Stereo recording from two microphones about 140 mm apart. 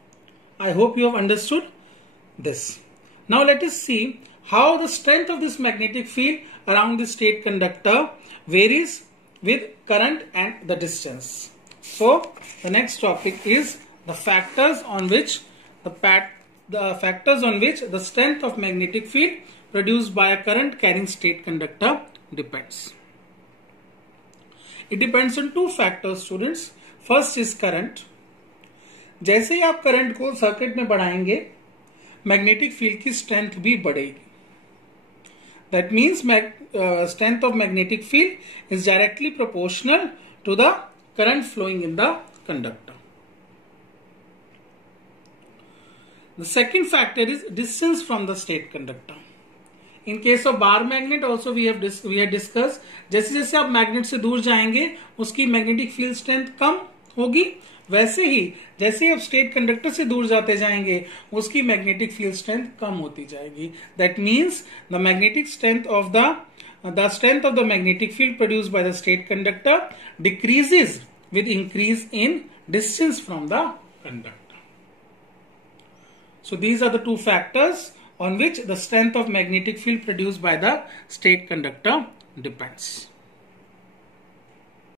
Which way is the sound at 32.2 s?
45° left (ahead or behind).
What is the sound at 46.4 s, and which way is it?
Speech, 45° left (ahead or behind).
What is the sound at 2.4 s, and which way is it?
Speech, 65° left (ahead or behind).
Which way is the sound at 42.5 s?
35° left (ahead or behind).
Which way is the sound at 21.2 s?
40° left (ahead or behind).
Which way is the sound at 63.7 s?
45° left (ahead or behind).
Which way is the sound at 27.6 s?
50° left (ahead or behind).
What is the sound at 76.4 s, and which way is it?
Speech, 45° left (ahead or behind).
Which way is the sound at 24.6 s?
45° left (ahead or behind).